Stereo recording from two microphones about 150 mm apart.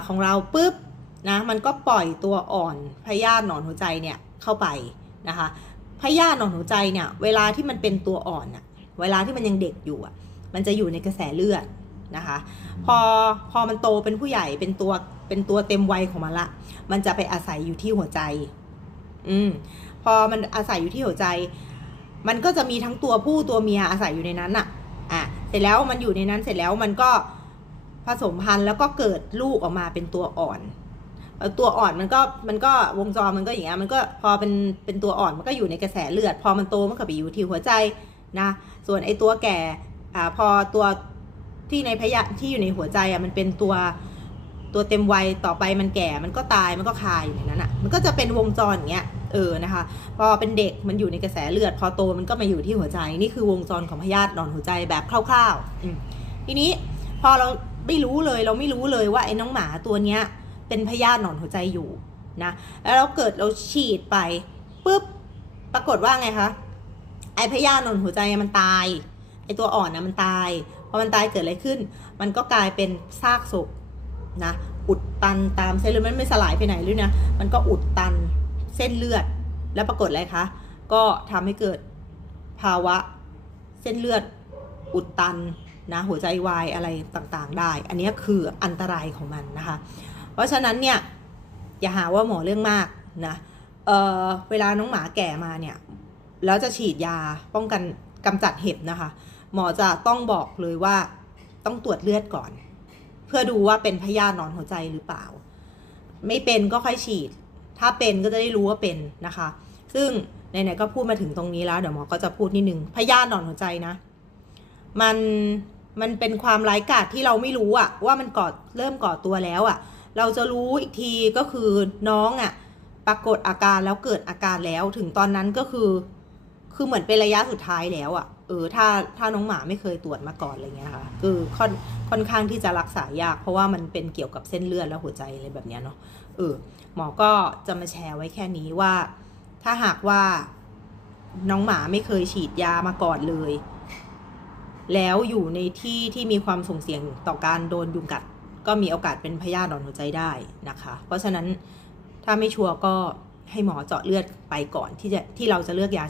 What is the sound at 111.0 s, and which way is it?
A woman's voice, 10° right (ahead or behind).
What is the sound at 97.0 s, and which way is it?
A woman's voice, 60° left (ahead or behind).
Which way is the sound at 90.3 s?
10° right (ahead or behind).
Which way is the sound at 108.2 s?
10° right (ahead or behind).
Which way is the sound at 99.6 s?
60° left (ahead or behind).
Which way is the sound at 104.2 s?
60° left (ahead or behind).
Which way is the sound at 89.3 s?
60° left (ahead or behind).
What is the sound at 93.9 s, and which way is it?
A woman's voice, 10° right (ahead or behind).